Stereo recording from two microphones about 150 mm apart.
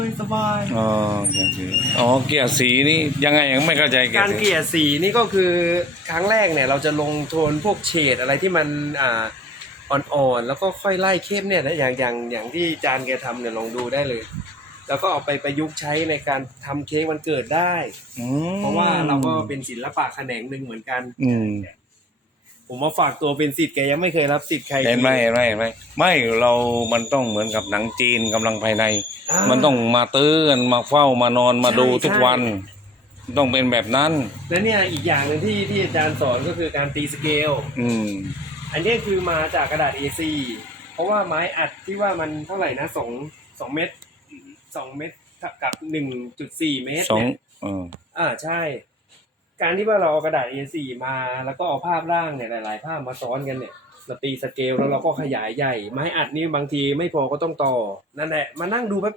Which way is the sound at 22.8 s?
40° right (ahead or behind).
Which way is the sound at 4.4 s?
Centre (ahead or behind).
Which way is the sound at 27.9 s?
20° right (ahead or behind).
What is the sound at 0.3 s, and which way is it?
Speech, 20° right (ahead or behind).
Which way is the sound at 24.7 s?
15° right (ahead or behind).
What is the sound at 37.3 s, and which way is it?
Speech, 20° right (ahead or behind).